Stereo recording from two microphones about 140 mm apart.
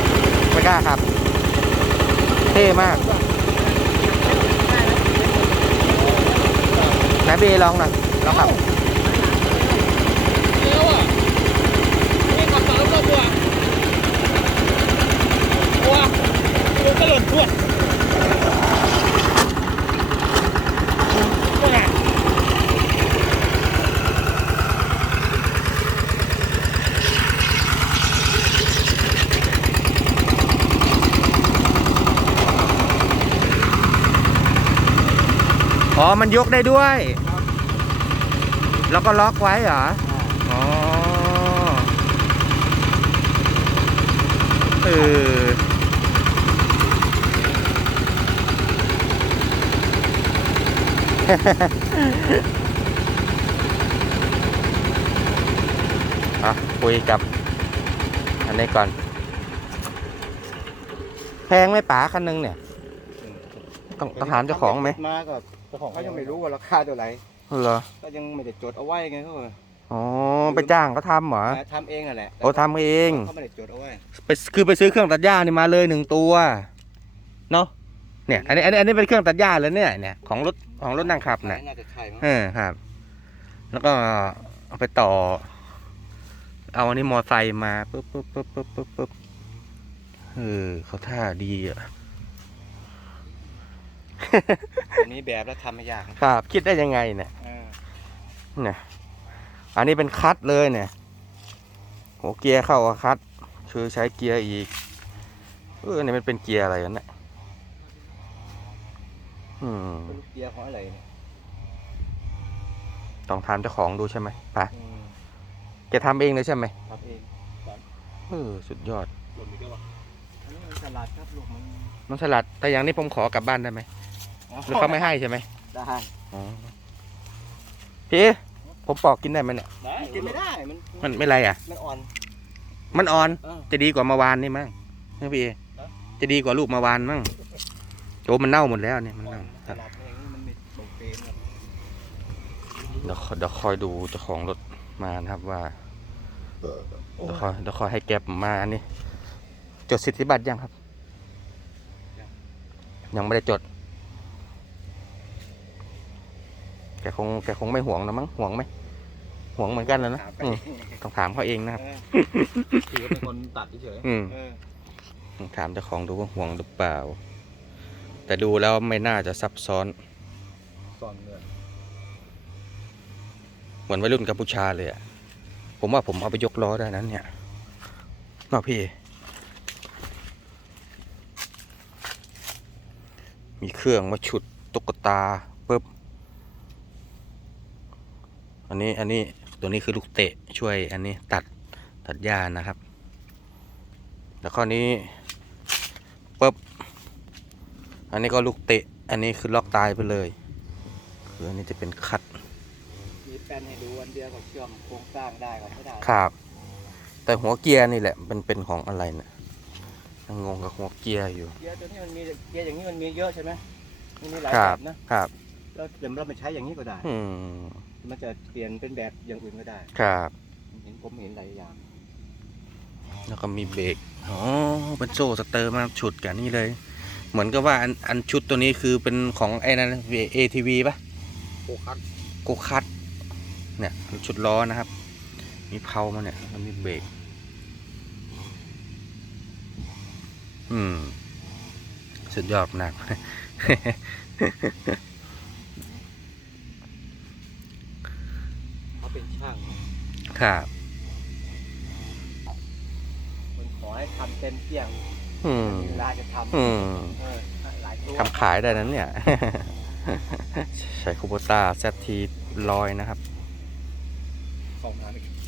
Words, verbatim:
ไม่กล้าครับเท่มากไหนเบลองหน่อยลองขับเร็วอ่ะนี่ขับต่อรอบตัวว้าลูกกระโดดทั่วอ๋อมันยกได้ด้วยแล้วก็ล็อกไว้เหรออ๋อเอออ่ะคุยกับอันนี้ก่อนแพงไหมป๋าคันนึงเนี่ยต้องต้องถามเจ้าของไหมมาก็เจ้าของเขายังไม่รู้ว่าราคาเท่าไหร่เหรอก็ยังไม่ได้จดเอาไว้ไงเขาอ๋อไปจ้างเขาทำเหรอทำเองนั่นแหละโอ้ทำเองเขาไม่ได้จดเอาไว้ไปคือไปซื้อเครื่องตัดหญ้านี่มาเลยหนึ่งตัวเนาะเนี่ยอันนี้อันนี้อันนี้เป็นเครื่องตัดหญ้าเลยเนี่ยเนี่ยของรถของรถนั่งขับเนี่ยเออครับแล้วก็เอาไปต่อเอาอันนี้มอไซค์มาปุ๊บปุ๊บปุ๊บปุ๊บปุ๊บปุ๊บเออเขาท่าดีอ่ะอันนี้แบบแล้วทำไม่ยากครับคิดได้ยังไงเนี่ยเนี่ยอันนี้เป็นคัทเลยเนี่ยโหเกียร์เข้ากับคัทคือใช้เกียร์อีกเออนี่มันเป็นเกียร์อะไรกันเนี่ยอืมเกียร์ของอะไรเนี่ยต้องถามเจ้าของดูใช่ไหมป่ะแกทำเองเลยใช่ไหมทำเองเออสุดยอดอันนี้มันฉลาดครับลูกมันมันฉลาดแต่อย่างนี้ผมขอกลับบ้านได้ไหมหรือเขาไม่ให้ใช่ไหมได้พี่ผมปอกกินได้ไหมเนี่ยได้กินไม่ได้มันมันไม่ไรอ่ะมันอ่อนมันอ่อนจะดีกว่าเมื่อวานนี่มั้งนะพี่จะดีกว่าลูกเมื่อวานมั้งโจมันเน่าหมดแล้วเนี่ยมันเน่าเดี๋ยวเดี๋ยวคอยดูเจ้าของรถมานะครับว่าเดี๋ยวคอยเดี๋ยวคอยให้แก๊ปมาอันนี้จดสิทธิบัตรยังครับยังไม่ได้จดแกคงแกคงไม่ห่วงนะมั้งห่วงไหมห่วงเหมือนกันเลยนะต้องถามเขาเองนะครับถือเป็นคนตัดเฉยต้องถามเจ้าของดูว่าห่วงหรือเปล่าแต่ดูแล้วไม่น่าจะซับซ้อนเหมือนวัยรุ่นกัมพูชาเลยอ่ะผมว่าผมเอาไปยกล้อได้นั้นเนี่ยน้องพี่มีเครื่องมาฉุดตุ๊กตาปึ๊บอันนี้อันนี้ตัวนี้คือลูกเตะช่วยอันนี้ตัดตัดหญ้านะครับแล้วข้อนี้ปึ๊บอันนี้ก็ลูกเตะอันนี้คือล็อกตายไปเลยคืออันนี้จะเป็นคัดมีแป้นให้ดูวันเดียวกับเชื่อมโครงสร้างได้ก็ไม่ได้ครับแต่หัวเกียร์นี่แหละเป็นเป็นของอะไรเนี่ยยังงงกับหัวเกียร์อยู่เกียร์ตัวนี้มันมีเกียร์อย่างนี้มันมีเยอะใช่ไหมมันมีหลายแบบนะครับแล้วเดี๋ยวเราไปใช้อย่างนี้ก็ได้มันจะเปลี่ยนเป็นแบบอย่างอื่นก็ได้ครับเห็นผมเห็นหลายอย่างแล้วก็มีเบรกอ๋อเป็นโซ่สเตอร์มาฉุดกันนี่เลยเหมือนกับว่าอันอันชุดตัวนี้คือเป็นของไอ้นั่น เอ ที วี ป่ะโกคัตโกคัตเนี่ยชุดล้อนะครับมีเพามาเนี่ยมันมีเบรกอืมสุดยอดหนักเขาเป็นช่างครับคนขอให้ทำเต็มเที่ยงเวลาจะทำทำขายได้นั้นเนี่ยใช้คูโบต้า แซด ที ร้อยนะครับ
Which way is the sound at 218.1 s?
25° right (ahead or behind).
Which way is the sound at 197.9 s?
10° left (ahead or behind).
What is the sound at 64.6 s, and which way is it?
Speech, 15° left (ahead or behind).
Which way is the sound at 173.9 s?
Centre (ahead or behind).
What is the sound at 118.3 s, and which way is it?
Speech, centre (ahead or behind).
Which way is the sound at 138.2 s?
Centre (ahead or behind).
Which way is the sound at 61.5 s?
20° left (ahead or behind).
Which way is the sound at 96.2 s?
Centre (ahead or behind).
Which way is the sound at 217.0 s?
5° left (ahead or behind).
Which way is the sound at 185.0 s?
Centre (ahead or behind).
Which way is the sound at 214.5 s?
10° left (ahead or behind).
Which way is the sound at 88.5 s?
20° left (ahead or behind).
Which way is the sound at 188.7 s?
15° left (ahead or behind).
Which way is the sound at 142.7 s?
10° left (ahead or behind).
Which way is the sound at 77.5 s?
45° left (ahead or behind).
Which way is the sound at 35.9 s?
10° left (ahead or behind).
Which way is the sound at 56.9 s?
15° left (ahead or behind).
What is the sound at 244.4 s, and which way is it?
Speech, 20° left (ahead or behind).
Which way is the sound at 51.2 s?
15° left (ahead or behind).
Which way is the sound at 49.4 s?
40° left (ahead or behind).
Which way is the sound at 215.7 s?
30° right (ahead or behind).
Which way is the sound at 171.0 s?
30° right (ahead or behind).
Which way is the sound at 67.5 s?
10° left (ahead or behind).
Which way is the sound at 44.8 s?
15° left (ahead or behind).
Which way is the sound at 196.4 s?
5° left (ahead or behind).